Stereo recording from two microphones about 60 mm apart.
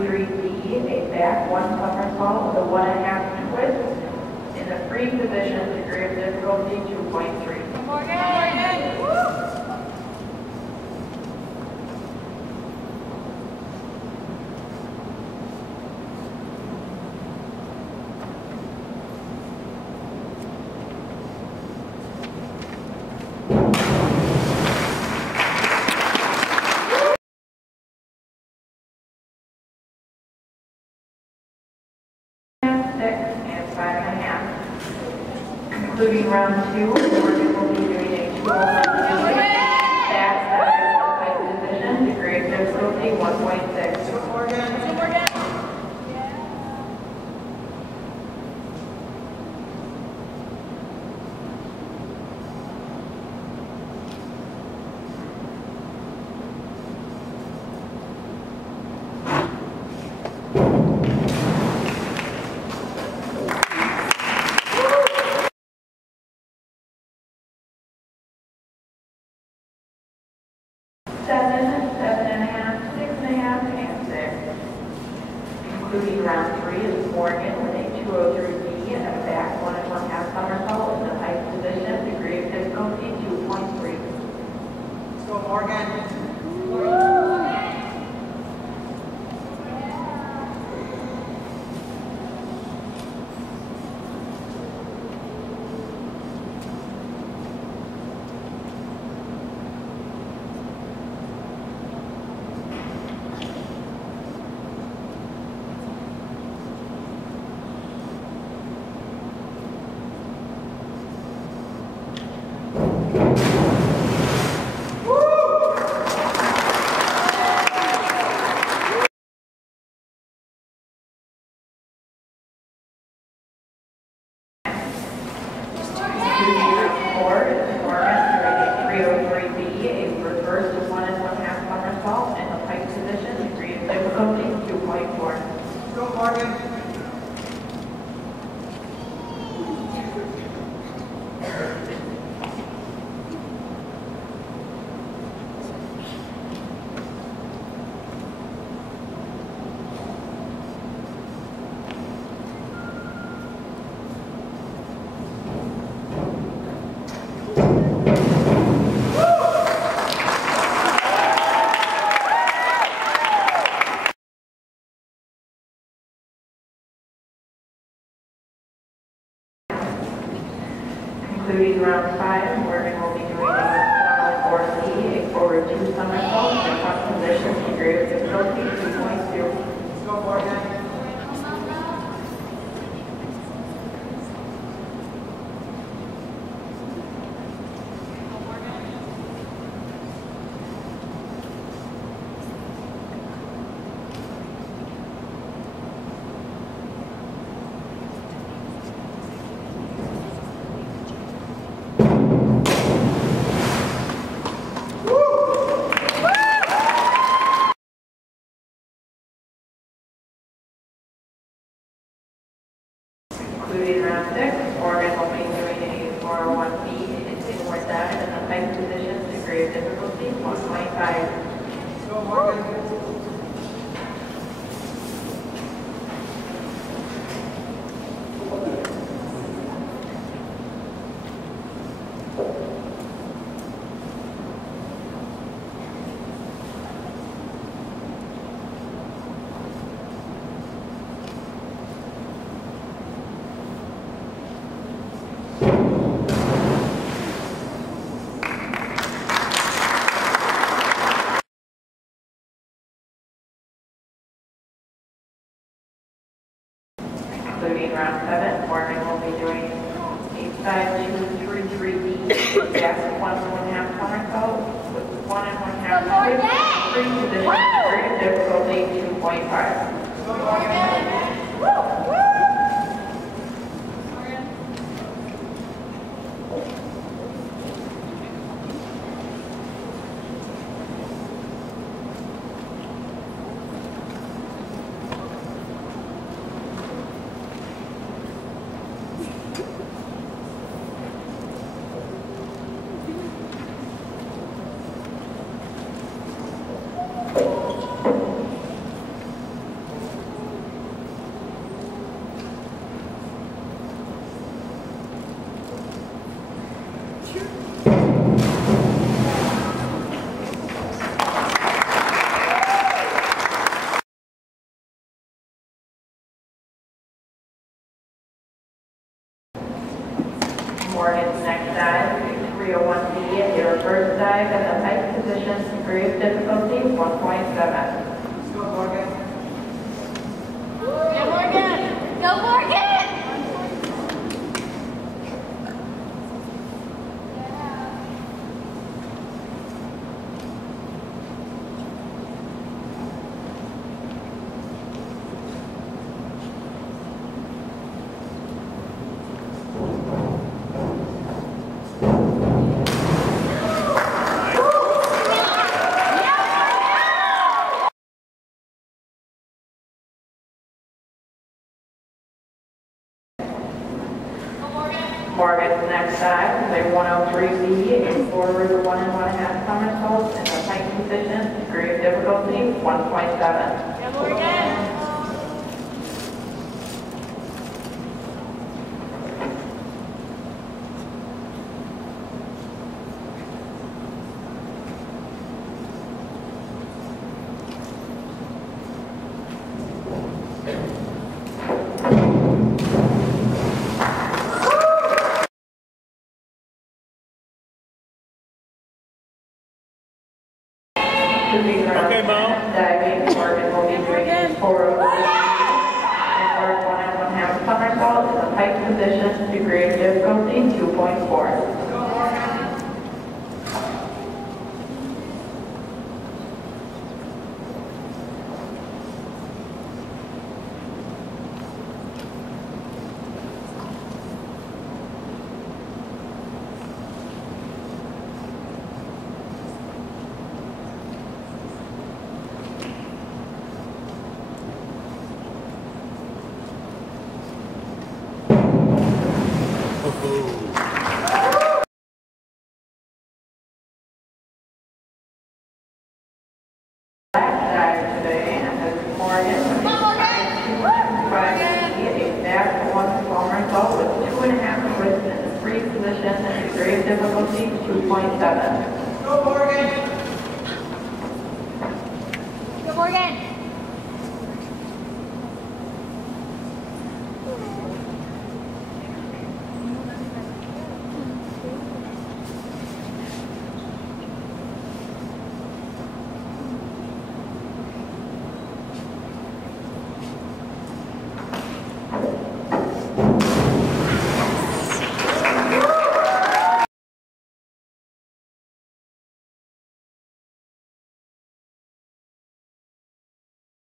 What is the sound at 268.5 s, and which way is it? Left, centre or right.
Speech, centre.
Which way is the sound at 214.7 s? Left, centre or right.
Centre.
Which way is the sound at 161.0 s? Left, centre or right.
Centre.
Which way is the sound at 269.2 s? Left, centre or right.
Centre.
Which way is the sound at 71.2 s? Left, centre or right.
Centre.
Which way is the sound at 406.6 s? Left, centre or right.
Centre.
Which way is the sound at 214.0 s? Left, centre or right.
Centre.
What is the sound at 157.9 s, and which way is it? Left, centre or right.
Music, centre.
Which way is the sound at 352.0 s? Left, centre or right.
Centre.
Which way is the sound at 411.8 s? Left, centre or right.
Right.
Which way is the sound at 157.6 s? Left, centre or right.
Centre.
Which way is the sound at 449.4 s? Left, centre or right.
Centre.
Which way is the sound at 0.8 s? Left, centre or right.
Centre.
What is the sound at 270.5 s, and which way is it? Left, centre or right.
Run, right.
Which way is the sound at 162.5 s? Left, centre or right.
Centre.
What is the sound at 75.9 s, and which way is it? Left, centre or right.
Speech, centre.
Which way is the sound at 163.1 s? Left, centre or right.
Centre.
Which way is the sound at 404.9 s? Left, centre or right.
Right.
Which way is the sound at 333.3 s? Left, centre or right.
Centre.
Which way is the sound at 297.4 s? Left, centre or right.
Left.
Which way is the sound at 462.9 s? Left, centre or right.
Right.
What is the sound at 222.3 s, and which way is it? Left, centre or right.
Speech, centre.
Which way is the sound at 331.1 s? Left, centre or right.
Right.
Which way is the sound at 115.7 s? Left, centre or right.
Centre.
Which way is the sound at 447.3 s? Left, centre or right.
Centre.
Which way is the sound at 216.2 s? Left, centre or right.
Centre.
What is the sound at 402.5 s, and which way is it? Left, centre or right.
Speech, centre.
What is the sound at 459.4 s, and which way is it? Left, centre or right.
Clip-clop, centre.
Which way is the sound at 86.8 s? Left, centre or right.
Right.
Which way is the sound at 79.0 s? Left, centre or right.
Centre.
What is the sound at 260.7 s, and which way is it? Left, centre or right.
A man's voice, centre.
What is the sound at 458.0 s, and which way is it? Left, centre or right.
A man's voice, centre.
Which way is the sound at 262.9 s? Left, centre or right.
Centre.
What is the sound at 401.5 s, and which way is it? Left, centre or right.
Speech, centre.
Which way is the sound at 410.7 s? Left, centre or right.
Centre.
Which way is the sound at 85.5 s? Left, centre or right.
Centre.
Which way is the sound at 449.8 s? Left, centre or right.
Right.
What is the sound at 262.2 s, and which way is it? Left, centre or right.
Speech, left.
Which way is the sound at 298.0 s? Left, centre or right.
Centre.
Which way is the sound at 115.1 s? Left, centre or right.
Right.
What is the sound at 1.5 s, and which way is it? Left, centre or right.
A man's voice, centre.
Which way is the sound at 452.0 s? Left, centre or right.
Centre.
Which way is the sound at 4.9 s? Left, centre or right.
Centre.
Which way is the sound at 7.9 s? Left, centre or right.
Right.